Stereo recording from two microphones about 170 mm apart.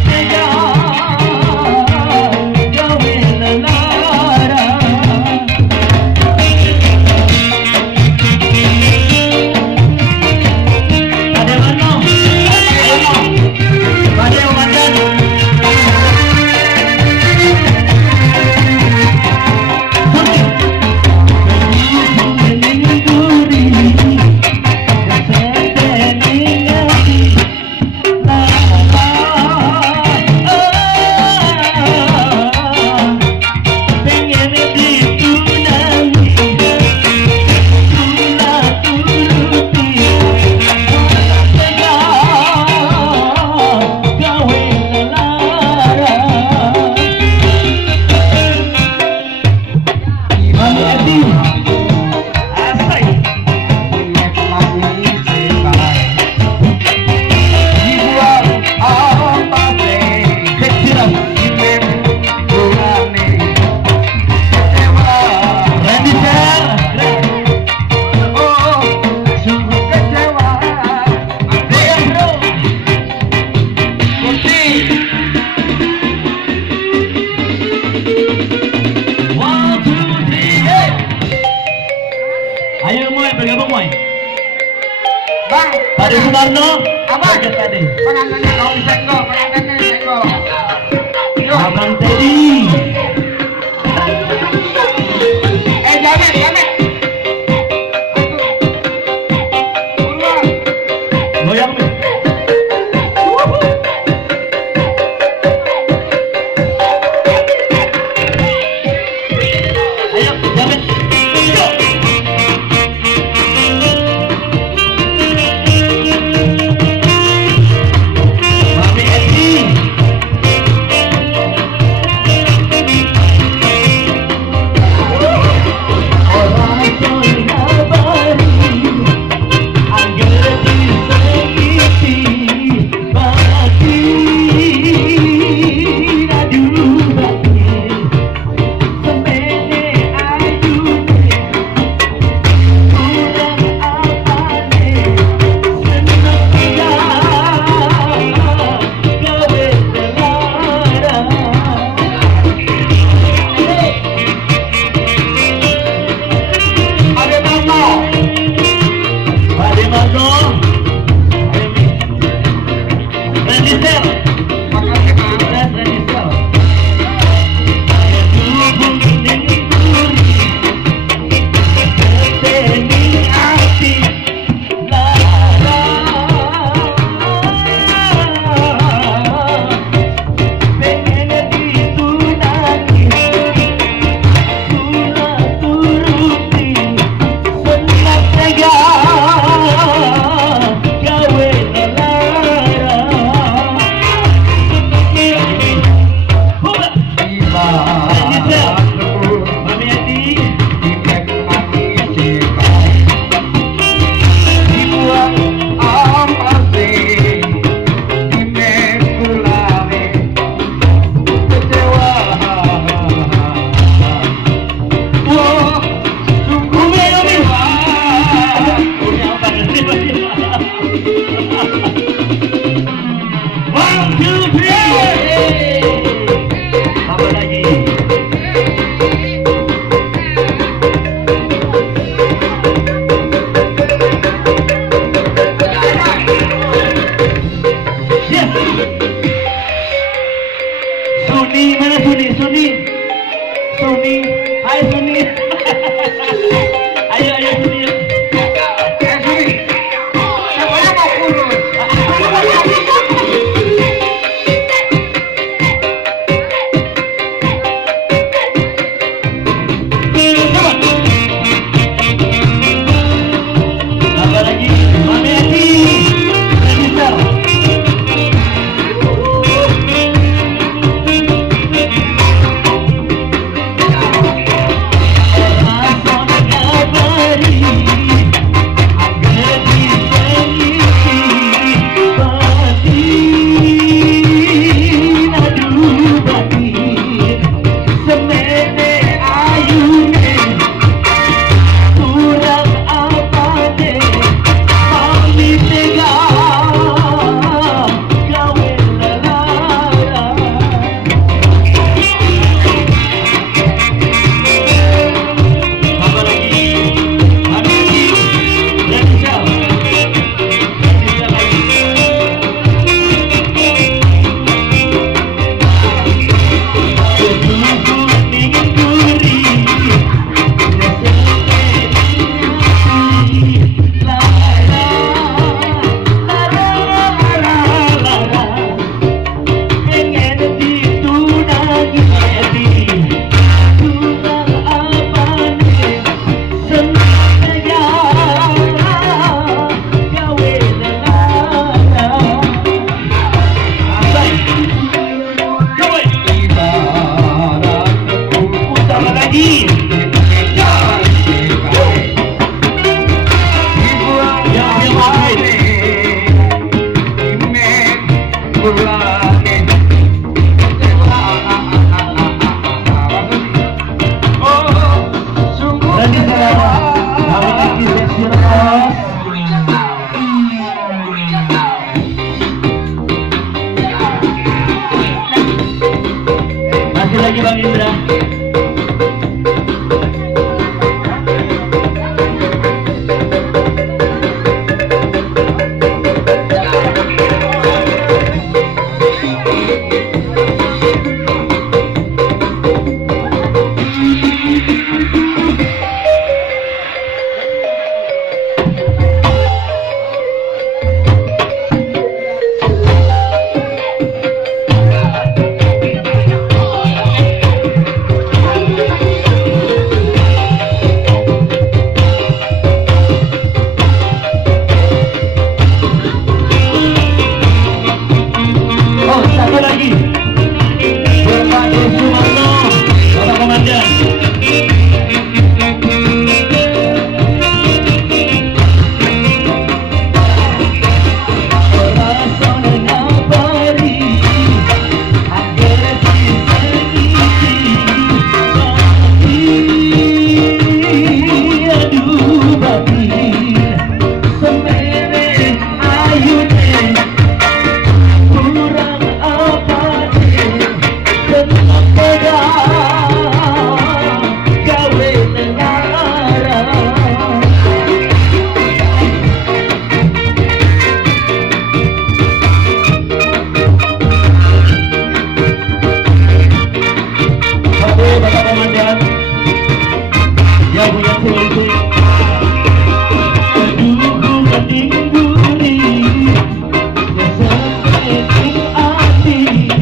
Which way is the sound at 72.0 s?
25° right (ahead or behind).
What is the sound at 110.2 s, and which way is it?
Music, 20° right (ahead or behind).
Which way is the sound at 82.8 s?
25° right (ahead or behind).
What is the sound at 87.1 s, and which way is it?
Music, 25° right (ahead or behind).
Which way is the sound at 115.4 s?
20° right (ahead or behind).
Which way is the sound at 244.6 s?
25° right (ahead or behind).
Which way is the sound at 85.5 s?
30° right (ahead or behind).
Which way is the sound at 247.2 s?
30° right (ahead or behind).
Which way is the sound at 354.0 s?
25° right (ahead or behind).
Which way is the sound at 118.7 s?
20° right (ahead or behind).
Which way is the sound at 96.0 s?
30° right (ahead or behind).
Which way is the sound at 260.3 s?
25° right (ahead or behind).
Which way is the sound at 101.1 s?
15° right (ahead or behind).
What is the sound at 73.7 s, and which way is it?
Music, 30° right (ahead or behind).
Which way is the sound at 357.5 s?
25° right (ahead or behind).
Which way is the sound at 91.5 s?
20° right (ahead or behind).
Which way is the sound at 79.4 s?
30° right (ahead or behind).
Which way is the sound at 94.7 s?
25° right (ahead or behind).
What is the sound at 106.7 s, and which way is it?
Music, 20° right (ahead or behind).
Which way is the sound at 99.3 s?
25° right (ahead or behind).